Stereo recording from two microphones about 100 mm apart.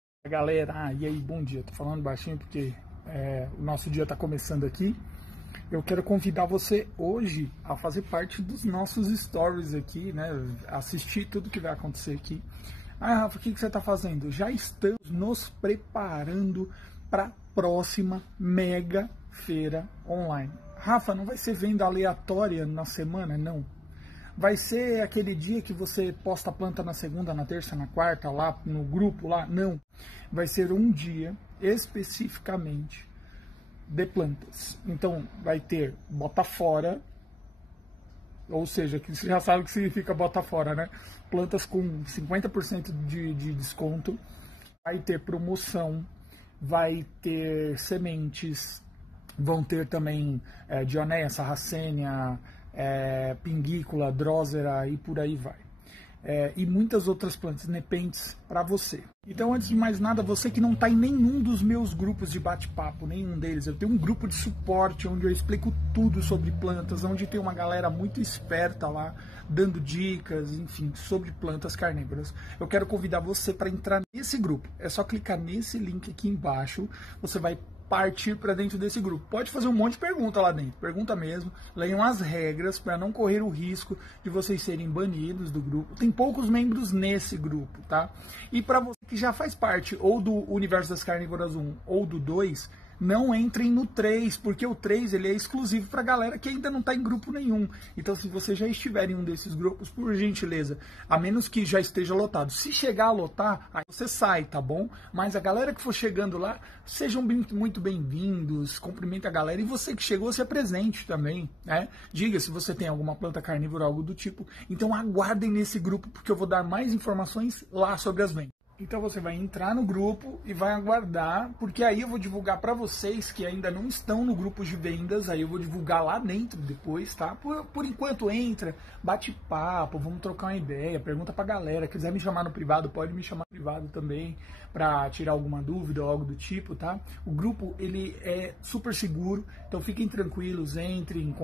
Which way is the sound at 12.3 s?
15° left (ahead or behind).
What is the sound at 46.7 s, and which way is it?
Speech, 30° left (ahead or behind).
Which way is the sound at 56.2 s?
25° left (ahead or behind).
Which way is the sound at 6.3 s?
Centre (ahead or behind).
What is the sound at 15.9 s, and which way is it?
Speech, centre (ahead or behind).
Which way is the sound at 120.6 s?
15° left (ahead or behind).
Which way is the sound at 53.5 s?
30° left (ahead or behind).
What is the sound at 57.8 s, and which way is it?
Speech, 30° left (ahead or behind).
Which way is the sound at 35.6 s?
20° left (ahead or behind).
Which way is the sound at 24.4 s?
30° left (ahead or behind).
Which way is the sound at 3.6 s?
25° left (ahead or behind).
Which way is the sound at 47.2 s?
25° left (ahead or behind).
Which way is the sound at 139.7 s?
20° left (ahead or behind).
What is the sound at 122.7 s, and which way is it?
Speech, 15° left (ahead or behind).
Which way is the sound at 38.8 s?
10° left (ahead or behind).